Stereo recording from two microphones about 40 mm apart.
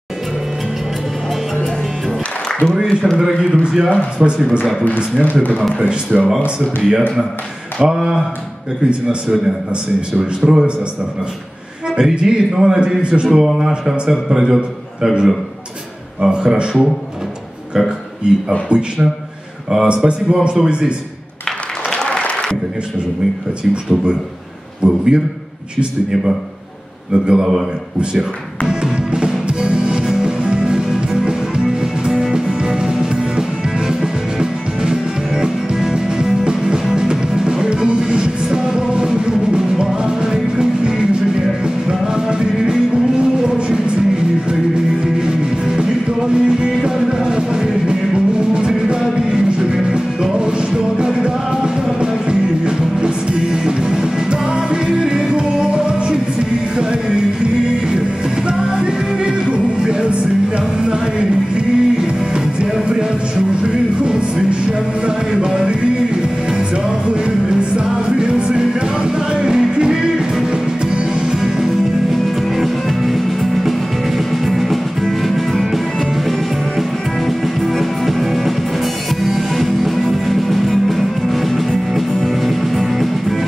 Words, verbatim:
Добрый вечер, дорогие друзья. Спасибо за аплодисменты. Это нам в качестве аванса. Приятно. А, как видите, нас сегодня на сцене всего лишь трое. Состав наш редеет. Но мы надеемся, что наш концерт пройдет так же а, хорошо, как и обычно. А, спасибо вам, что вы здесь. И, конечно же, мы хотим, чтобы был мир и чистое небо над головами у всех.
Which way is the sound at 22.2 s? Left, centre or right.
Left.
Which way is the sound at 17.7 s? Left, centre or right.
Centre.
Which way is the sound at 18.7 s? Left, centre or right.
Right.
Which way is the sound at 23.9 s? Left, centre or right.
Centre.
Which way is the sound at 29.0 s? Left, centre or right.
Right.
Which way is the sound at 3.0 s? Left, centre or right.
Centre.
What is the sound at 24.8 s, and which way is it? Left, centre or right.
A man's voice, right.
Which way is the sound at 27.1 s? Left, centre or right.
Centre.